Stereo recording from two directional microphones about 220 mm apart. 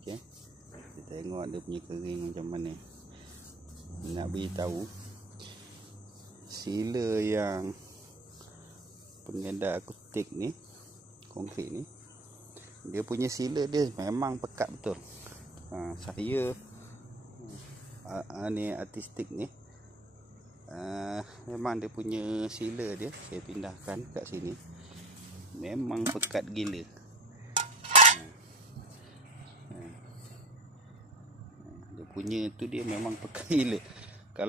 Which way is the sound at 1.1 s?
20° right (ahead or behind).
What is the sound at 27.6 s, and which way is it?
Dishes, 35° right (ahead or behind).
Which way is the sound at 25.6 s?
Centre (ahead or behind).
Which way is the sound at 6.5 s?
20° right (ahead or behind).